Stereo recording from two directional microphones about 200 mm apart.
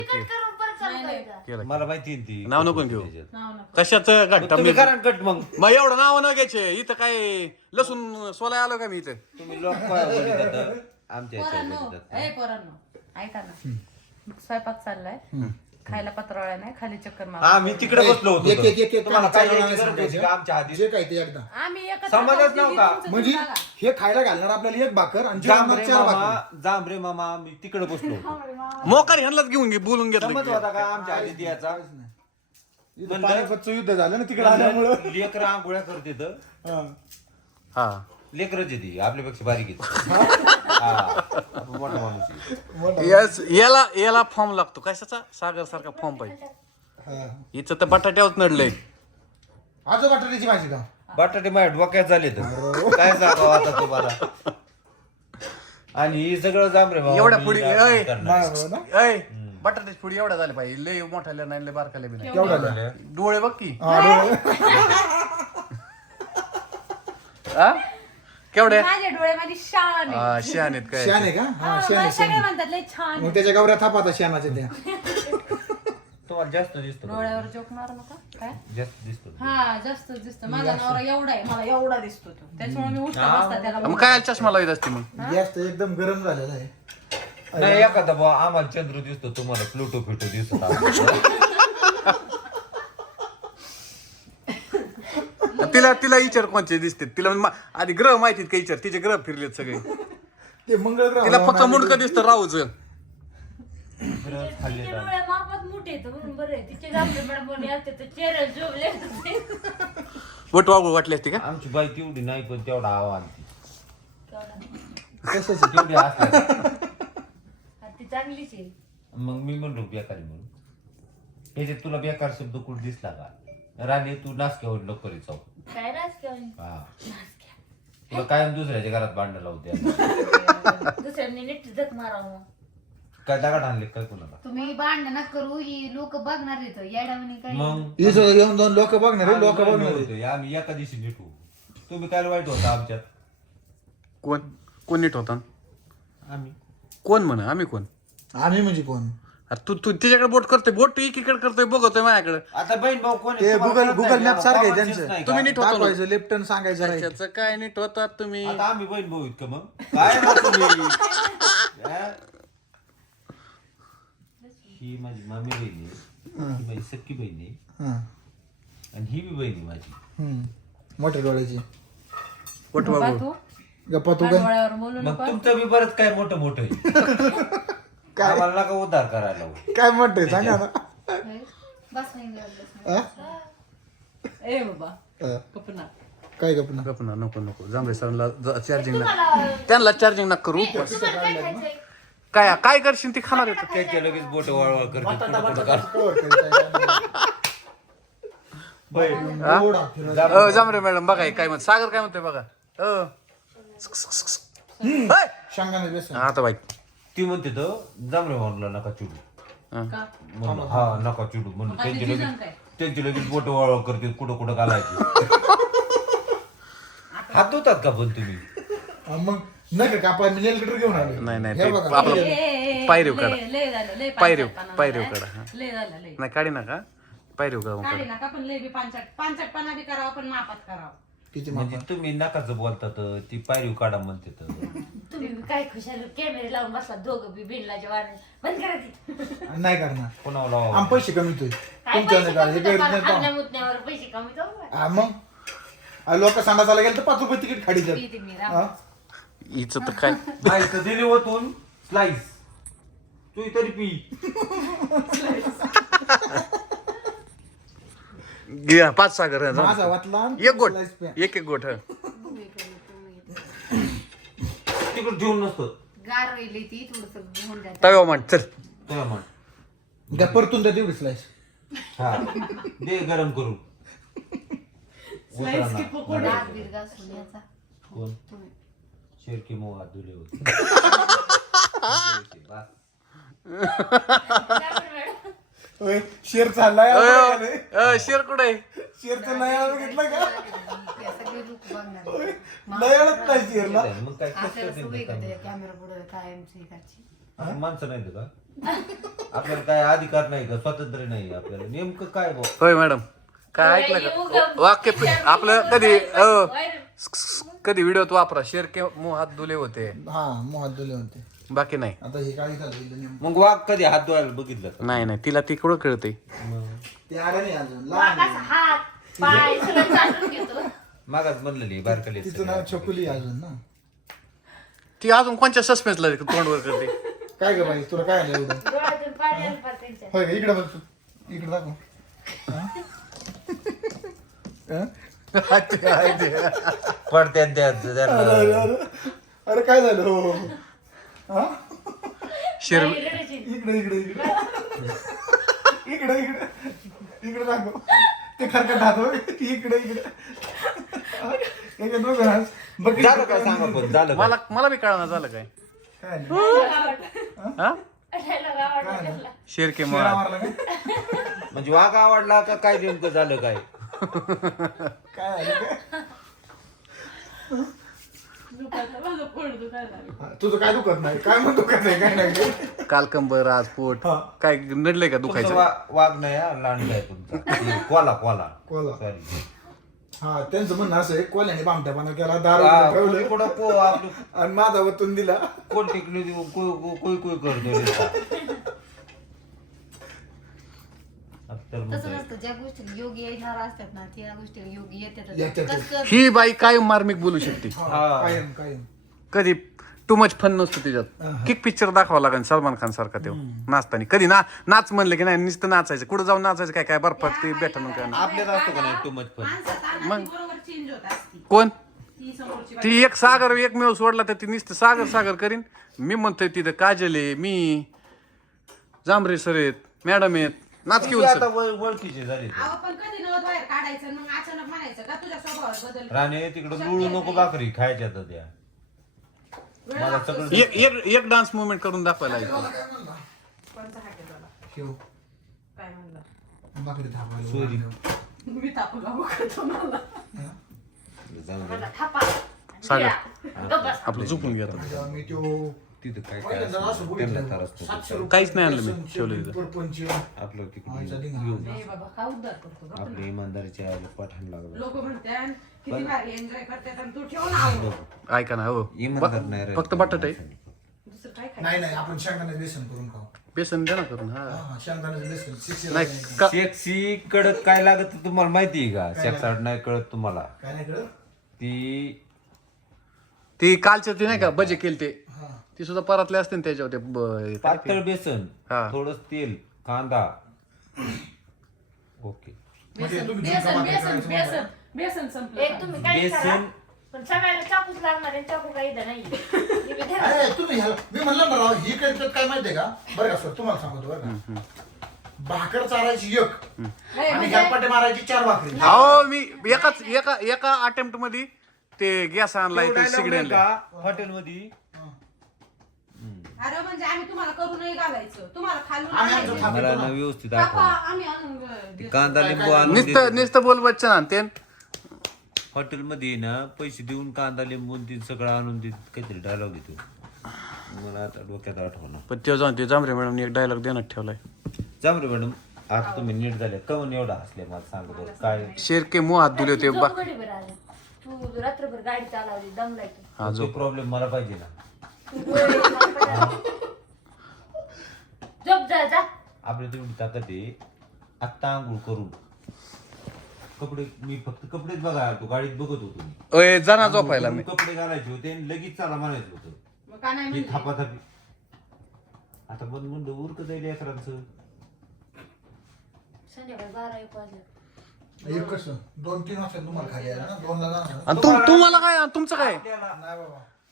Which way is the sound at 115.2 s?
15° left (ahead or behind).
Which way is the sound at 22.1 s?
60° left (ahead or behind).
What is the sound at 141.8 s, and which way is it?
Speech, 35° left (ahead or behind).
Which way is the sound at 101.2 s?
20° left (ahead or behind).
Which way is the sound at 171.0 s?
25° right (ahead or behind).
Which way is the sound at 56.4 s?
60° left (ahead or behind).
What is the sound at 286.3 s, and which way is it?
Speech, 15° right (ahead or behind).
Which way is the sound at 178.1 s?
15° right (ahead or behind).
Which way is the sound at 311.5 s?
Centre (ahead or behind).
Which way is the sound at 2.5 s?
40° left (ahead or behind).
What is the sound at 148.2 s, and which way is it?
A man's voice, 25° right (ahead or behind).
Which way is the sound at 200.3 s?
15° left (ahead or behind).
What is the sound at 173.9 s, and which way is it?
Speech, 30° right (ahead or behind).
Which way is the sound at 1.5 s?
20° left (ahead or behind).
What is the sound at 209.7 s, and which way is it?
Speech, 25° left (ahead or behind).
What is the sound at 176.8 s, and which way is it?
Speech, 25° right (ahead or behind).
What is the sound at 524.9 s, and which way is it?
Speech, 40° left (ahead or behind).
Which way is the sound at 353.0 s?
50° left (ahead or behind).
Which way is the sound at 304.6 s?
Centre (ahead or behind).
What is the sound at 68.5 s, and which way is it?
A woman's voice, centre (ahead or behind).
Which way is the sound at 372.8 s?
15° right (ahead or behind).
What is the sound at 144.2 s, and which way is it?
Speech, 20° left (ahead or behind).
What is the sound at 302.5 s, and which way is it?
Cutlery, 10° left (ahead or behind).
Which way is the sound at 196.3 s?
20° left (ahead or behind).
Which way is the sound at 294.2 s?
55° left (ahead or behind).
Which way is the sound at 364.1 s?
15° right (ahead or behind).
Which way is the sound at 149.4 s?
35° left (ahead or behind).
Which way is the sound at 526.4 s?
30° left (ahead or behind).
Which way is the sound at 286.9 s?
Centre (ahead or behind).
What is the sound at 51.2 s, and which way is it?
A man's voice, 55° left (ahead or behind).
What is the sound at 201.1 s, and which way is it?
A man's voice, centre (ahead or behind).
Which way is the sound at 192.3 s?
10° left (ahead or behind).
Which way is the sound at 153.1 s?
15° right (ahead or behind).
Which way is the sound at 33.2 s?
40° right (ahead or behind).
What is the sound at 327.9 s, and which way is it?
Speech, 25° right (ahead or behind).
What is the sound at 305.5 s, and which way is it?
A man's voice, 15° left (ahead or behind).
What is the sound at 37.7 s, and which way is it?
Speech, 25° left (ahead or behind).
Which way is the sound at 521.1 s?
55° left (ahead or behind).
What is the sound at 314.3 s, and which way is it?
Speech, 35° left (ahead or behind).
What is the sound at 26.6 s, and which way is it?
Speech, 20° left (ahead or behind).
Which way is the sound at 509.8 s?
45° left (ahead or behind).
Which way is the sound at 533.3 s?
25° left (ahead or behind).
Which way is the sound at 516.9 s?
55° left (ahead or behind).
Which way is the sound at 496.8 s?
5° right (ahead or behind).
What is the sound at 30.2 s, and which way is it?
Speech, 30° left (ahead or behind).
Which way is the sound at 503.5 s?
50° left (ahead or behind).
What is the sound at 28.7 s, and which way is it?
Speech, 30° left (ahead or behind).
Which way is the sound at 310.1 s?
20° right (ahead or behind).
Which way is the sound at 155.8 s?
15° right (ahead or behind).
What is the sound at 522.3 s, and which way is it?
Speech, 30° left (ahead or behind).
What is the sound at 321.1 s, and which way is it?
A man's voice, 55° left (ahead or behind).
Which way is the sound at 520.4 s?
25° left (ahead or behind).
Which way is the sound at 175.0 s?
60° left (ahead or behind).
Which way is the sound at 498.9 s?
10° left (ahead or behind).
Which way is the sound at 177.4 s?
15° right (ahead or behind).